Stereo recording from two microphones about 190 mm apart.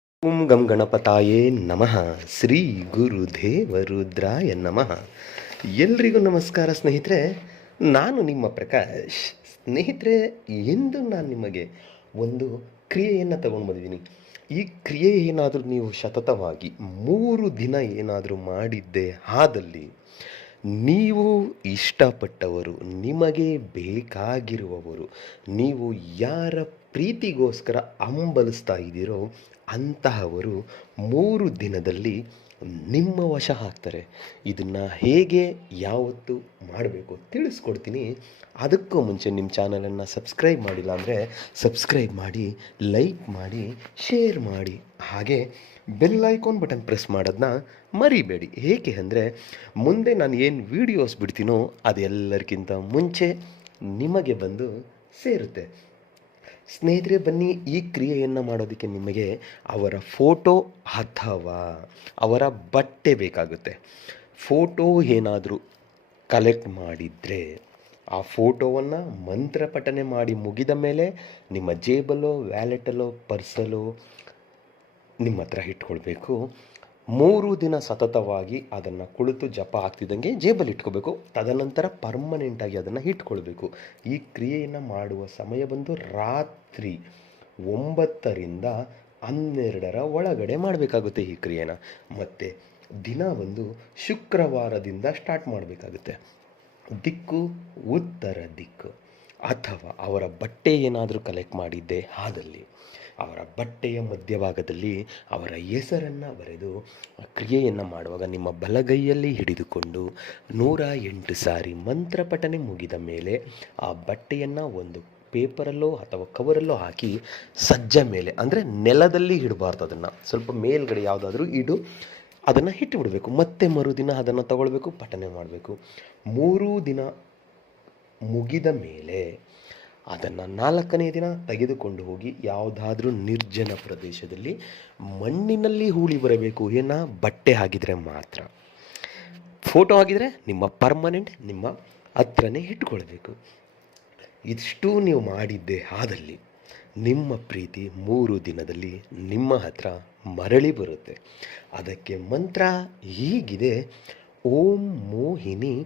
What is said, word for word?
ओम गम गणपताये ನಮಃ ಶ್ರೀ ಗುರುದೇವ ರುದ್ರಾಯ ನಮಃ. ಎಲ್ರಿಗೂ ನಮಸ್ಕಾರ ಸ್ನೇಹಿತರೆ, ನಾನು ನಿಮ್ಮ ಪ್ರಕಾಶ್. ಸ್ನೇಹಿತರೆ, ಎಂದು ನಾನು ನಿಮಗೆ ಒಂದು ಕ್ರಿಯೆಯನ್ನು ತಗೊಂಡು ಬಂದಿದ್ದೀನಿ. ಈ ಕ್ರಿಯೆ ಏನಾದರೂ ನೀವು ಸತತವಾಗಿ ಮೂರು ದಿನ ಏನಾದರೂ ಮಾಡಿದ್ದೆ ಆದಲ್ಲಿ ನೀವು ಇಷ್ಟಪಟ್ಟವರು, ನಿಮಗೆ ಬೇಕಾಗಿರುವವರು, ನೀವು ಯಾರ ಪ್ರೀತಿಗೋಸ್ಕರ ಹಂಬಲಿಸ್ತಾ ಇದ್ದೀರೋ ಅಂತಹವರು ಮೂರು ದಿನದಲ್ಲಿ ನಿಮ್ಮ ವಶ ಆಗ್ತಾರೆ. ಇದನ್ನು ಹೇಗೆ ಯಾವತ್ತು ಮಾಡಬೇಕು ತಿಳಿಸ್ಕೊಡ್ತೀನಿ. ಅದಕ್ಕೂ ಮುಂಚೆ ನಿಮ್ಮ ಚಾನಲನ್ನು ಸಬ್ಸ್ಕ್ರೈಬ್ ಮಾಡಿಲ್ಲ ಅಂದರೆ ಸಬ್ಸ್ಕ್ರೈಬ್ ಮಾಡಿ, ಲೈಕ್ ಮಾಡಿ, ಶೇರ್ ಮಾಡಿ, ಹಾಗೆ ಬೆಲ್ ಐಕಾನ್ ಬಟನ್ ಪ್ರೆಸ್ ಮಾಡೋದನ್ನ ಮರಿಬೇಡಿ. ಏಕೆ ಅಂದರೆ ಮುಂದೆ ನಾನು ಏನು ವೀಡಿಯೋಸ್ ಬಿಡ್ತೀನೋ ಅದೆಲ್ಲರಿಗಿಂತ ಮುಂಚೆ ನಿಮಗೆ ಬಂದು ಸೇರುತ್ತೆ. ಸ್ನೇಹಿತರೆ, ಬನ್ನಿ ಈ ಕ್ರಿಯೆಯನ್ನು ಮಾಡೋದಕ್ಕೆ ನಿಮಗೆ ಅವರ ಫೋಟೋ ಅಥವಾ ಅವರ ಬಟ್ಟೆ ಬೇಕಾಗುತ್ತೆ. ಫೋಟೋ ಏನಾದರೂ ಕಲೆಕ್ಟ್ ಮಾಡಿದರೆ ಆ ಫೋಟೋವನ್ನು ಮಂತ್ರ ಪಠನೆ ಮಾಡಿ ಮುಗಿದ ಮೇಲೆ ನಿಮ್ಮ ಜೇಬಲ್ಲೋ, ವ್ಯಾಲೆಟಲ್ಲೋ, ಪರ್ಸಲ್ಲೋ ನಿಮ್ಮ ಹತ್ರ ಇಟ್ಕೊಳ್ಬೇಕು. ಮೂರು ದಿನ ಸತತವಾಗಿ ಅದನ್ನು ಕುಳಿತು ಜಪ ಆಗ್ತಿದ್ದಂಗೆ ಜೇಬಲ್ಲಿ ಇಟ್ಕೋಬೇಕು. ತದನಂತರ ಪರ್ಮನೆಂಟಾಗಿ ಅದನ್ನು ಇಟ್ಕೊಳ್ಬೇಕು. ಈ ಕ್ರಿಯೆಯನ್ನು ಮಾಡುವ ಸಮಯ ಬಂದು ರಾತ್ರಿ ಒಂಬತ್ತರಿಂದ ಹನ್ನೆರಡರ ಒಳಗಡೆ ಮಾಡಬೇಕಾಗುತ್ತೆ ಈ ಕ್ರಿಯೆನ. ಮತ್ತು ದಿನ ಒಂದು ಶುಕ್ರವಾರದಿಂದ ಸ್ಟಾರ್ಟ್ ಮಾಡಬೇಕಾಗುತ್ತೆ. ದಿಕ್ಕು ಉತ್ತರ ದಿಕ್ಕು. ಅಥವಾ ಅವರ ಬಟ್ಟೆ ಏನಾದರೂ ಕಲೆಕ್ಟ್ ಮಾಡಿದ್ದೆ ಆದಲ್ಲಿ ಅವರ ಬಟ್ಟೆಯ ಮಧ್ಯಭಾಗದಲ್ಲಿ ಅವರ ಹೆಸರನ್ನು ಬರೆದು ಕ್ರಿಯೆಯನ್ನು ಮಾಡುವಾಗ ನಿಮ್ಮ ಬಲಗೈಯಲ್ಲಿ ಹಿಡಿದುಕೊಂಡು ನೂರ ಎಂಟು ಸಾರಿ ಮಂತ್ರ ಪಠನೆ ಮುಗಿದ ಮೇಲೆ ಆ ಬಟ್ಟೆಯನ್ನು ಒಂದು ಪೇಪರಲ್ಲೋ ಅಥವಾ ಕವರಲ್ಲೋ ಹಾಕಿ ಸಜ್ಜ ಮೇಲೆ, ಅಂದರೆ ನೆಲದಲ್ಲಿ ಇಡಬಾರ್ದು, ಅದನ್ನು ಸ್ವಲ್ಪ ಮೇಲ್ಗಡೆ ಯಾವುದಾದ್ರೂ ಇಡು, ಅದನ್ನು ಇಟ್ಟುಬಿಡಬೇಕು. ಮತ್ತೆ ಮರುದಿನ ಅದನ್ನು ತಗೊಳ್ಬೇಕು, ಪಠನೆ ಮಾಡಬೇಕು. ಮೂರು ದಿನ ಮುಗಿದ ಮೇಲೆ ಅದನ್ನು ನಾಲ್ಕನೇ ದಿನ ತೆಗೆದುಕೊಂಡು ಹೋಗಿ ಯಾವುದಾದ್ರೂ ನಿರ್ಜನ ಪ್ರದೇಶದಲ್ಲಿ ಮಣ್ಣಿನಲ್ಲಿ ಹೂಳಿ ಬರಬೇಕು. ಏನ ಬಟ್ಟೆ ಆಗಿದ್ರೆ ಮಾತ್ರ. ಫೋಟೋ ಆಗಿದ್ರೆ ನಿಮ್ಮ ಪರ್ಮನೆಂಟ್ ನಿಮ್ಮ ಹತ್ರನೇ ಇಟ್ಕೊಳ್ಬೇಕು. ಇಷ್ಟು ನೀವು ಮಾಡಿದ್ದೆ ಆದಲ್ಲಿ ನಿಮ್ಮ ಪ್ರೀತಿ ಮೂರು ದಿನದಲ್ಲಿ ನಿಮ್ಮ ಹತ್ರ ಮರಳಿ ಬರುತ್ತೆ. ಅದಕ್ಕೆ ಮಂತ್ರ ಹೀಗಿದೆ: ಓಂ ಮೋಹಿನಿ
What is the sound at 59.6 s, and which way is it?
A man's voice, 50° left (ahead or behind).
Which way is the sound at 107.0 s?
30° left (ahead or behind).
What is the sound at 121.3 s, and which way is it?
Speech, 15° left (ahead or behind).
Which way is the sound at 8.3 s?
50° left (ahead or behind).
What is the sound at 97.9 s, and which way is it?
Speech, 50° left (ahead or behind).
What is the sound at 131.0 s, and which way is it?
Speech, 40° left (ahead or behind).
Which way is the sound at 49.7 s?
40° left (ahead or behind).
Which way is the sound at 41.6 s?
40° left (ahead or behind).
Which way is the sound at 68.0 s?
30° left (ahead or behind).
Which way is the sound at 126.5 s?
45° left (ahead or behind).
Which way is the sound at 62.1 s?
30° left (ahead or behind).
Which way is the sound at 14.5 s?
45° left (ahead or behind).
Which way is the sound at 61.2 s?
65° left (ahead or behind).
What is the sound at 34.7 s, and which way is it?
Speech, 40° left (ahead or behind).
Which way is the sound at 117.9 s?
35° left (ahead or behind).